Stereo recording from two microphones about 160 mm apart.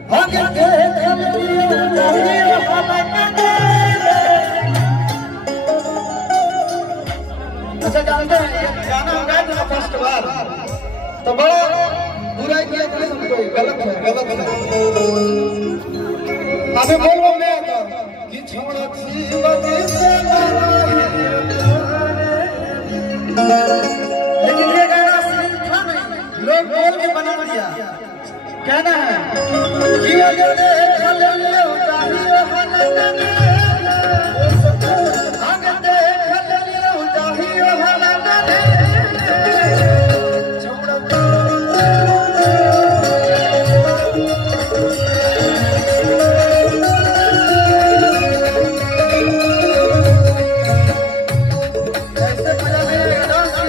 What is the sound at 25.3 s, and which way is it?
Music, 30° left (ahead or behind).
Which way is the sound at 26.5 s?
30° left (ahead or behind).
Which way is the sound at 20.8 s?
35° left (ahead or behind).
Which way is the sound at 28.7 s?
25° left (ahead or behind).